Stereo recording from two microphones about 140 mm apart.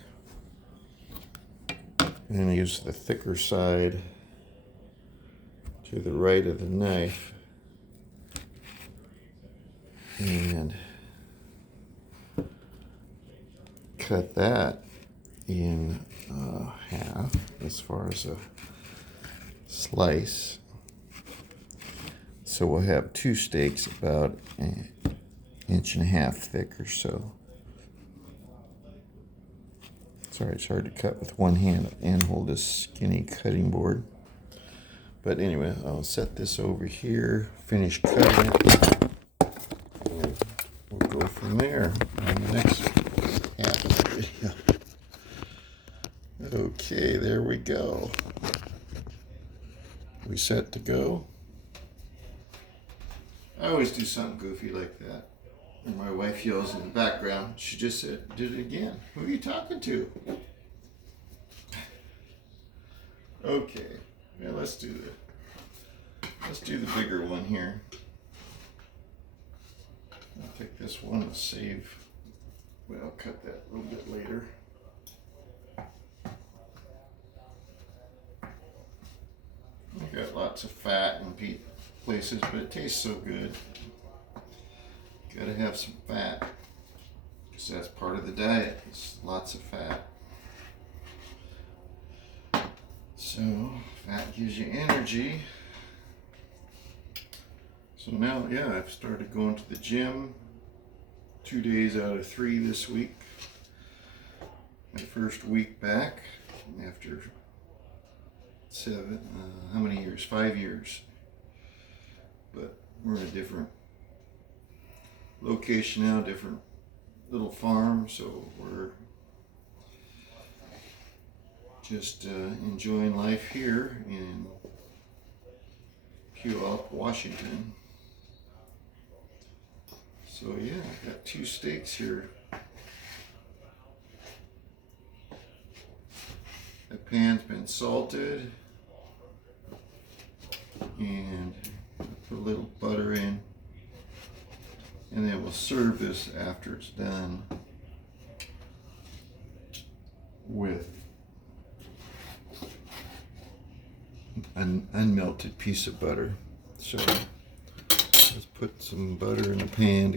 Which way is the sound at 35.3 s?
5° right (ahead or behind).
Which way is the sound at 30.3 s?
20° right (ahead or behind).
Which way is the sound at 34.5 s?
10° right (ahead or behind).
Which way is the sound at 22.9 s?
15° right (ahead or behind).